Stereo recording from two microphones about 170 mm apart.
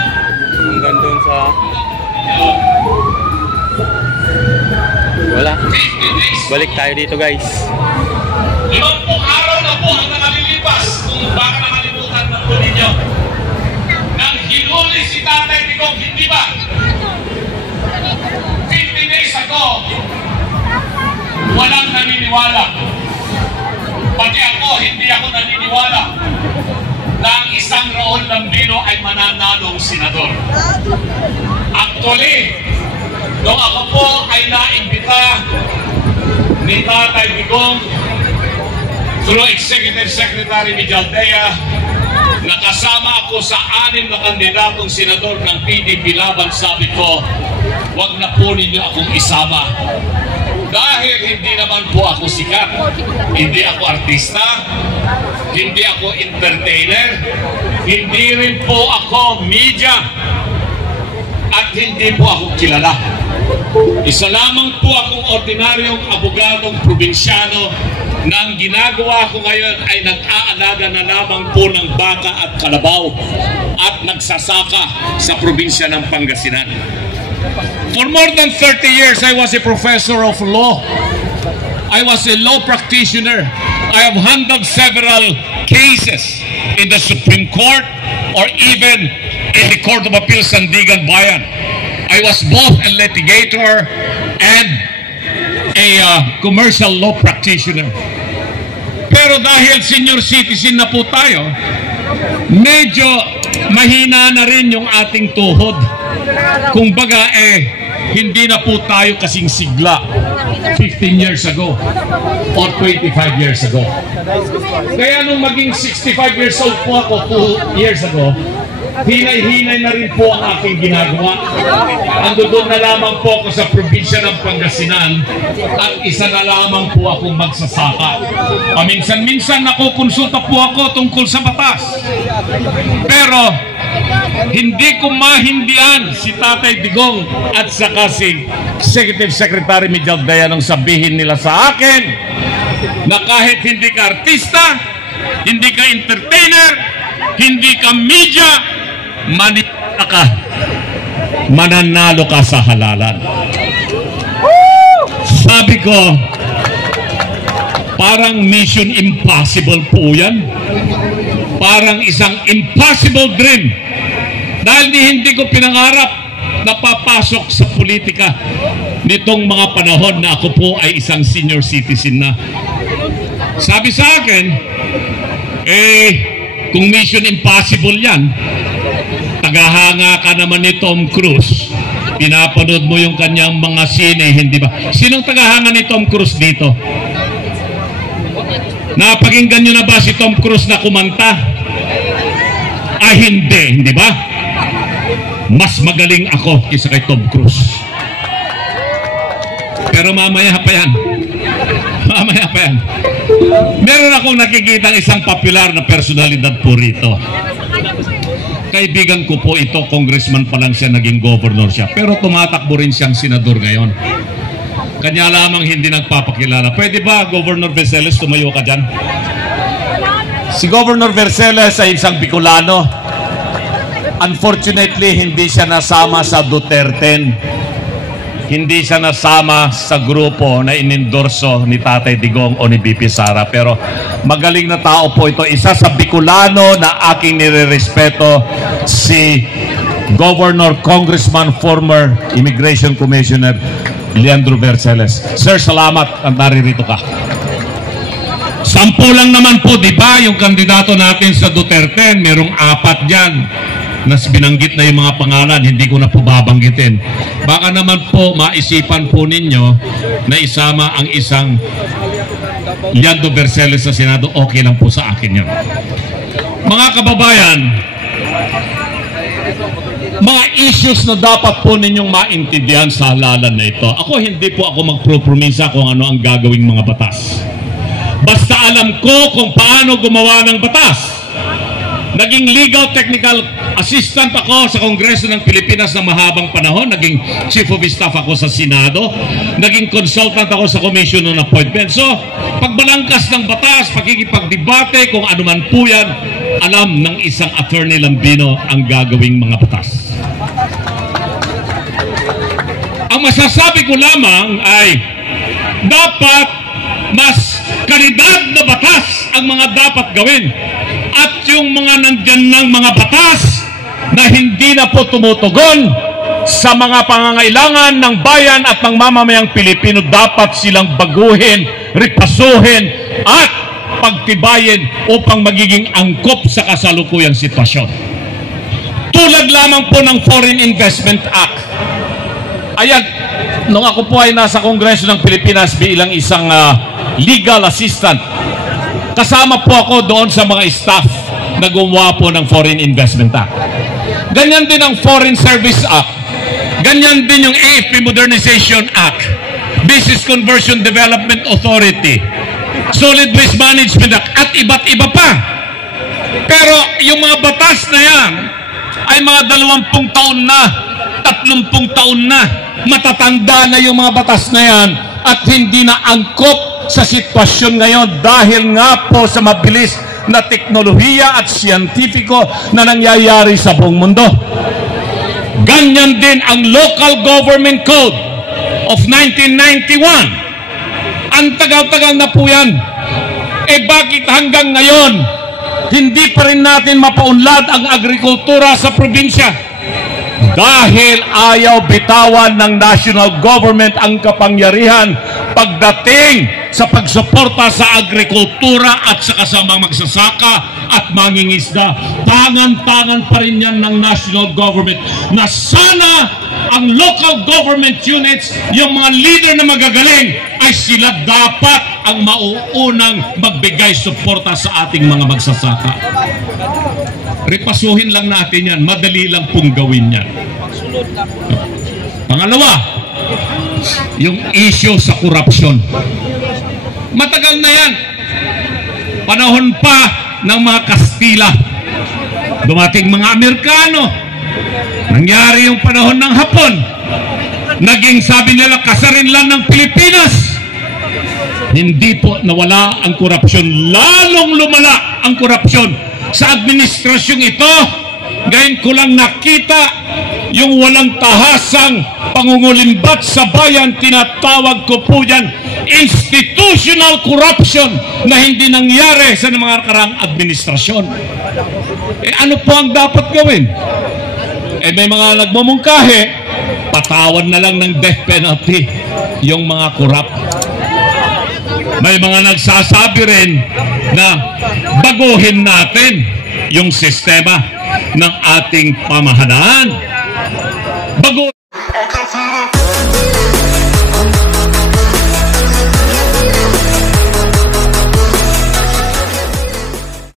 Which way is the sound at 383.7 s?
5° right (ahead or behind).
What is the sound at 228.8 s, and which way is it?
A man's voice, 10° left (ahead or behind).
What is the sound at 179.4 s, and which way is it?
A man's voice, 45° right (ahead or behind).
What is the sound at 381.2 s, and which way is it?
A man's voice, 15° right (ahead or behind).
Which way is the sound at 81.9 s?
90° right.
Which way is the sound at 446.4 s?
30° right (ahead or behind).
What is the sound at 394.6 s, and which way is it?
A man's voice, 20° left (ahead or behind).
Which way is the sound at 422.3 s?
50° right (ahead or behind).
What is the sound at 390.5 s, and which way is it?
A man's voice, 10° right (ahead or behind).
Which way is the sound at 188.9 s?
45° right (ahead or behind).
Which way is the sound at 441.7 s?
35° right (ahead or behind).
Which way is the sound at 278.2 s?
35° right (ahead or behind).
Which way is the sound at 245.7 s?
10° right (ahead or behind).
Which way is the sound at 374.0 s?
25° left (ahead or behind).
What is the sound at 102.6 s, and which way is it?
A man's voice, 40° right (ahead or behind).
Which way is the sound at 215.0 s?
45° right (ahead or behind).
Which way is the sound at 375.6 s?
5° right (ahead or behind).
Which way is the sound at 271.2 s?
25° right (ahead or behind).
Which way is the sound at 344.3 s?
30° left (ahead or behind).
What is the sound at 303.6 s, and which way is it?
A man's voice, 35° right (ahead or behind).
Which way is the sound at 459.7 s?
25° right (ahead or behind).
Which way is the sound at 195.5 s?
45° right (ahead or behind).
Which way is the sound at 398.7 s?
40° right (ahead or behind).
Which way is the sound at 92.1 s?
65° right (ahead or behind).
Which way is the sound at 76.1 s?
90° right.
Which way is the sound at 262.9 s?
45° right (ahead or behind).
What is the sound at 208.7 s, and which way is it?
A man's voice, 45° right (ahead or behind).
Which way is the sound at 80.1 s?
50° right (ahead or behind).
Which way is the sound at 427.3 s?
45° right (ahead or behind).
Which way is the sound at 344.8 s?
10° right (ahead or behind).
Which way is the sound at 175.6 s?
40° right (ahead or behind).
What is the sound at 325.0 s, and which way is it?
A man's voice, 35° right (ahead or behind).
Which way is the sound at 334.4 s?
25° left (ahead or behind).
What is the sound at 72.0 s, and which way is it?
A man's voice, 90° right.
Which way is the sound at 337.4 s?
30° left (ahead or behind).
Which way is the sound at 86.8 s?
75° right (ahead or behind).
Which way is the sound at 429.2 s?
40° right (ahead or behind).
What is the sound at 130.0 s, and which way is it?
A man's voice, 30° right (ahead or behind).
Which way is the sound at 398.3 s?
5° left (ahead or behind).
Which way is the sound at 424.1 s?
40° right (ahead or behind).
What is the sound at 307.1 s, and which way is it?
A man's voice, 40° right (ahead or behind).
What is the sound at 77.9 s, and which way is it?
A man's voice, 60° right (ahead or behind).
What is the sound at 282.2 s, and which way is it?
A man's voice, 35° right (ahead or behind).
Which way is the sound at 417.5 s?
50° right (ahead or behind).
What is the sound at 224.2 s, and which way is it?
A man's voice, 20° left (ahead or behind).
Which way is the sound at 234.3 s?
20° left (ahead or behind).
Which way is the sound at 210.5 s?
45° right (ahead or behind).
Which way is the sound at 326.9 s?
40° right (ahead or behind).